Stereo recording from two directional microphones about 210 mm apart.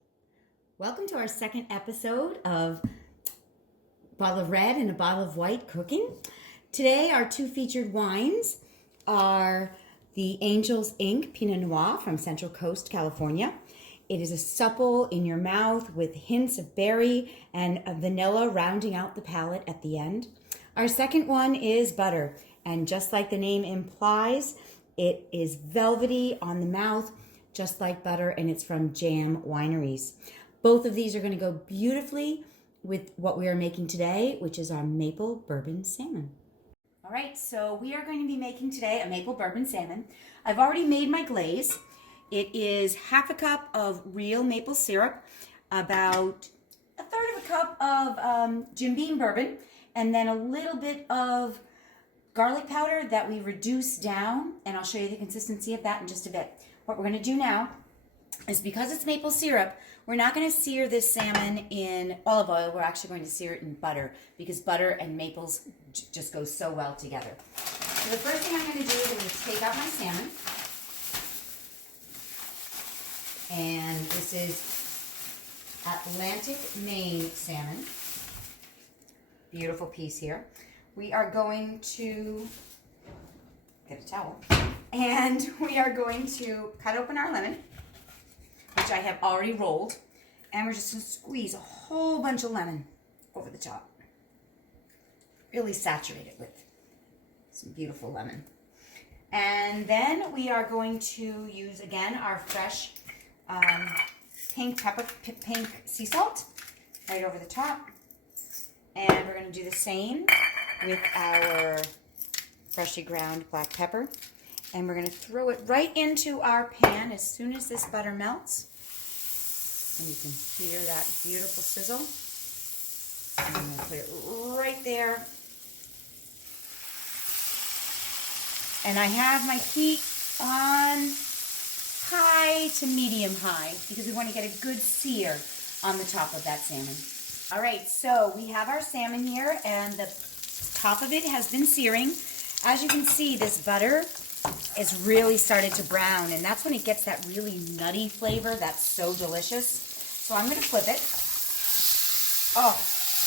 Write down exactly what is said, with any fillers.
Welcome to our second episode of Bottle of Red and a Bottle of White Cooking. Today our two featured wines are the Angels Incorporated Pinot Noir from Central Coast, California. It is a supple in your mouth with hints of berry and of vanilla rounding out the palate at the end. Our second one is Butter, and just like the name implies, it is velvety on the mouth, just like butter, and it's from Jam Wineries. Both of these are going to go beautifully with what we are making today, which is our maple bourbon salmon. All right, so we are going to be making today a maple bourbon salmon. I've already made my glaze. It is half a cup of real maple syrup, about a third of a cup of um, Jim Beam bourbon, and then a little bit of garlic powder that we reduce down, and I'll show you the consistency of that in just a bit. What we're going to do now is, because it's maple syrup, we're not going to sear this salmon in olive oil. We're actually going to sear it in butter, because butter and maples j- just go so well together. So the first thing I'm going to do is I'm going to take out my salmon. And this is Atlantic Maine salmon. Beautiful piece here. We are going to get a towel. And we are going to cut open our lemon, which I have already rolled, and we're just going to squeeze a whole bunch of lemon over the top. Really saturate it with some beautiful lemon. And then we are going to use, again, our fresh um, pink pepper, p- pink sea salt right over the top. And we're going to do the same with our freshly ground black pepper. And we're going to throw it right into our pan as soon as this butter melts. And you can hear that beautiful sizzle. And I'm going to put it right there. And I have my heat on high to medium high, because we want to get a good sear on the top of that salmon. All right, so we have our salmon here, and the top of it has been searing. As you can see, this butter is really started to brown, and that's when it gets that really nutty flavor that's so delicious. So I'm going to flip it. Oh,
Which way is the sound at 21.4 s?
Centre (ahead or behind).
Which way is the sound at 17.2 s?
40° left (ahead or behind).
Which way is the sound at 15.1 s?
40° left (ahead or behind).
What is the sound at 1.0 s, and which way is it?
A woman's voice, 30° left (ahead or behind).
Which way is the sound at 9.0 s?
45° left (ahead or behind).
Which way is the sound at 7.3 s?
30° left (ahead or behind).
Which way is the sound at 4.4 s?
30° left (ahead or behind).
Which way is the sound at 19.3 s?
40° left (ahead or behind).